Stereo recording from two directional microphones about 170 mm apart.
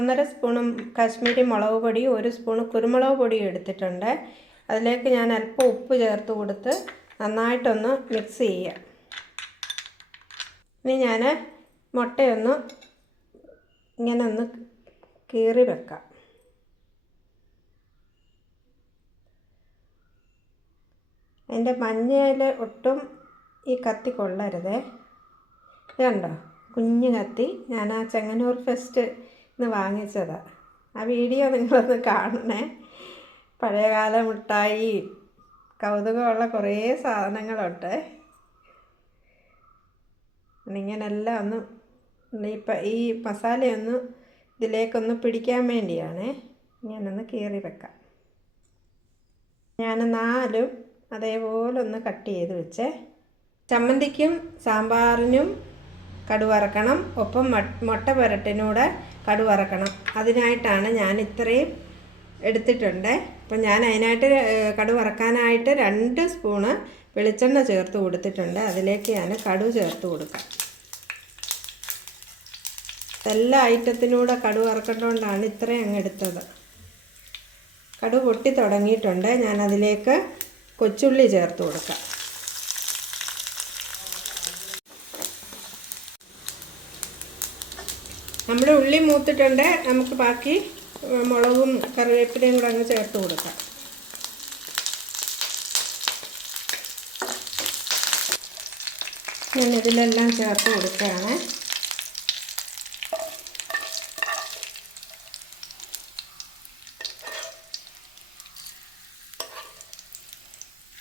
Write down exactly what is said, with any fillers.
ഒന്നര സ്പൂണും കാശ്മീരി മുളക് പൊടി, ഒരു സ്പൂൺ കുരുമുളക് പൊടി എടുത്തിട്ടുണ്ട്. അതിലേക്ക് ഞാൻ അല്പം ഉപ്പ് ചേർത്ത് കൊടുത്ത് നന്നായിട്ടൊന്ന് മിക്സ് ചെയ്യുക. ഇനി ഞാൻ മുട്ടയൊന്ന് ഇങ്ങനെ ഒന്ന് കീറി വെക്കാം. അതിൻ്റെ മഞ്ഞയിൽ ഒട്ടും ഈ കത്തി കൊള്ളരുതേ. കണ്ടോ, കുഞ്ഞു കത്തി. ഞാൻ ആ ചെങ്ങന്നൂർ ഫെസ്റ്റ് ഇന്ന് വാങ്ങിച്ചതാണ്. ആ വീഡിയോ നിങ്ങളൊന്ന് കാണണേ. പഴയകാല മിഠായി, കൗതുകമുള്ള കുറേ സാധനങ്ങളുണ്ട്. ഇങ്ങനെല്ലാം ഒന്ന് ഇപ്പം ഈ മസാലയൊന്ന് ഇതിലേക്കൊന്ന് പിടിക്കാൻ വേണ്ടിയാണ് ഞാനൊന്ന് കീറി വെക്കാം. ഞാൻ നാലും അതേപോലെ ഒന്ന് കട്ട് ചെയ്ത് വെച്ചേ. ചമ്മന്തിക്കും സാമ്പാറിനും കടുവറക്കണം, ഒപ്പം മുട്ട പുരട്ടിനൂടെ കടുവറക്കണം. അതിനായിട്ടാണ് ഞാൻ ഇത്രയും എടുത്തിട്ടുണ്ട്. അപ്പം ഞാൻ അതിനായിട്ട് കടുവറക്കാനായിട്ട് രണ്ട് സ്പൂണ് വെളിച്ചെണ്ണ ചേർത്ത് കൊടുത്തിട്ടുണ്ട്. അതിലേക്ക് ഞാൻ കടുക് ചേർത്ത് കൊടുക്കാം. എല്ലാ ഐറ്റത്തിനൂടെ കടുക് വറക്കേണ്ടതുകൊണ്ടാണ് ഇത്രയും അങ്ങ് എടുത്തത്. കടുക് പൊട്ടി തുടങ്ങിയിട്ടുണ്ട്. ഞാൻ അതിലേക്ക് കൊച്ചുള്ളി ചേർത്ത് കൊടുക്കാം. നമ്മുടെ ഉള്ളി മൂത്തിട്ടുണ്ട്. നമുക്ക് ബാക്കി മുളകും കറിവേപ്പിലയും കൂടെ അങ്ങ് ചേർത്ത് കൊടുക്കാം. ഞാൻ ഇതിലെല്ലാം ചേർത്ത് കൊടുക്കുകയാണ്.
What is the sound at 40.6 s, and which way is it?
A woman's voice, centre (ahead or behind).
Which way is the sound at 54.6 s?
40° right (ahead or behind).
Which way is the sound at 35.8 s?
Centre (ahead or behind).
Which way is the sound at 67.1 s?
45° right (ahead or behind).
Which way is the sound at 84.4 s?
Centre (ahead or behind).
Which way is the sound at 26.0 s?
10° left (ahead or behind).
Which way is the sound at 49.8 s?
5° left (ahead or behind).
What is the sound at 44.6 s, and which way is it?
A woman's voice, centre (ahead or behind).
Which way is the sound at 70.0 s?
35° right (ahead or behind).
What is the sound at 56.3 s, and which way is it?
A woman's voice, 45° right (ahead or behind).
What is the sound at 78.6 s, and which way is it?
Speech, 50° right (ahead or behind).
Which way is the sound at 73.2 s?
55° right (ahead or behind).